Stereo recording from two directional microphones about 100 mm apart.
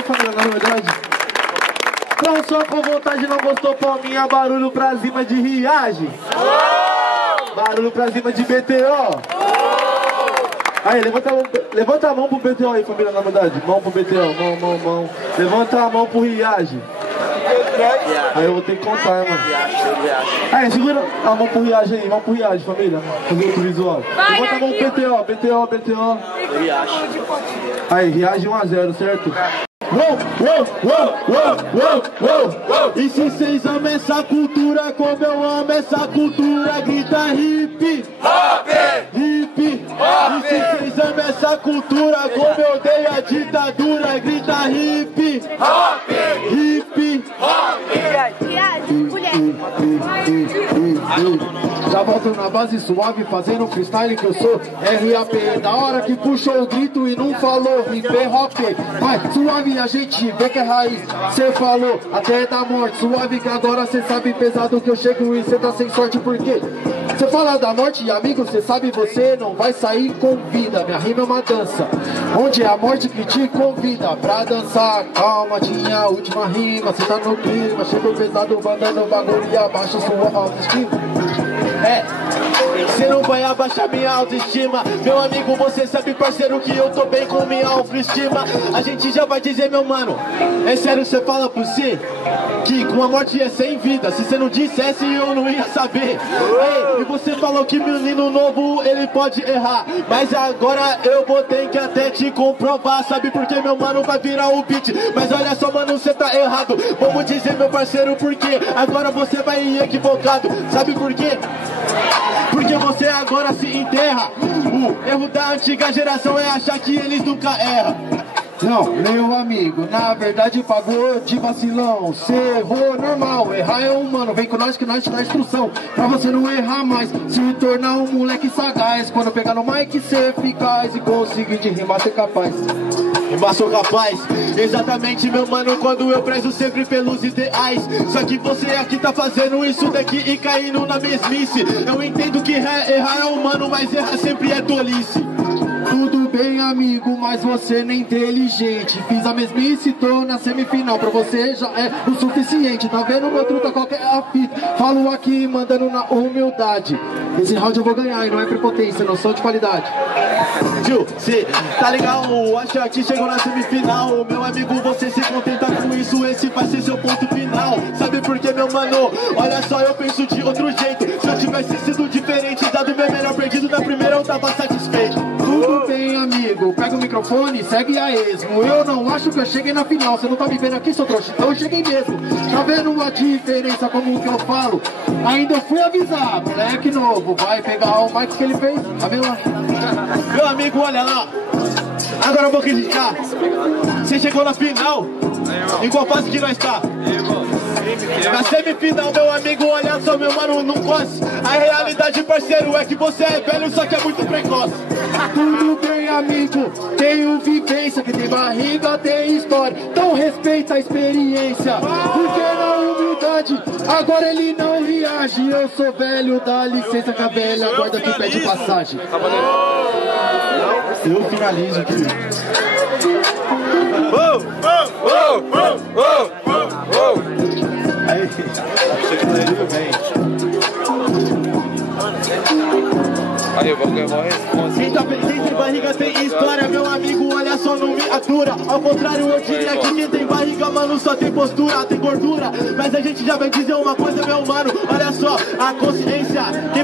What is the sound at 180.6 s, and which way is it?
Music, 15° left (ahead or behind).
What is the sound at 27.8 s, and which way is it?
Speech, 20° left (ahead or behind).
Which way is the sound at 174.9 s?
15° left (ahead or behind).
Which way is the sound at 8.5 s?
15° left (ahead or behind).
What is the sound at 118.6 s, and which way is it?
Music, 15° left (ahead or behind).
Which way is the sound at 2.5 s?
15° left (ahead or behind).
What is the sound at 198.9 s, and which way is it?
Music, 20° left (ahead or behind).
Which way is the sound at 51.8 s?
20° left (ahead or behind).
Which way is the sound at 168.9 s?
20° left (ahead or behind).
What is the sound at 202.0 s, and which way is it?
Speech, 15° left (ahead or behind).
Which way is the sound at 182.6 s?
20° left (ahead or behind).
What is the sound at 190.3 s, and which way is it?
Music, 15° left (ahead or behind).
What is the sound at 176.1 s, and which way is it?
Speech, 20° left (ahead or behind).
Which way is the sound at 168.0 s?
15° left (ahead or behind).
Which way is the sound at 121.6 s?
20° left (ahead or behind).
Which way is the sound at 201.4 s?
20° left (ahead or behind).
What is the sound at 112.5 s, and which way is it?
Speech, 20° left (ahead or behind).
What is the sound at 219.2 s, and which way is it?
Speech, 5° left (ahead or behind).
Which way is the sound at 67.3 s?
15° left (ahead or behind).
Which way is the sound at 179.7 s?
20° left (ahead or behind).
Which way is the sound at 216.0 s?
20° left (ahead or behind).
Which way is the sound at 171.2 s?
15° left (ahead or behind).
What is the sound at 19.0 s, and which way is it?
A man's voice, 20° left (ahead or behind).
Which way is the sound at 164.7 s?
15° left (ahead or behind).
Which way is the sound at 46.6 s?
15° left (ahead or behind).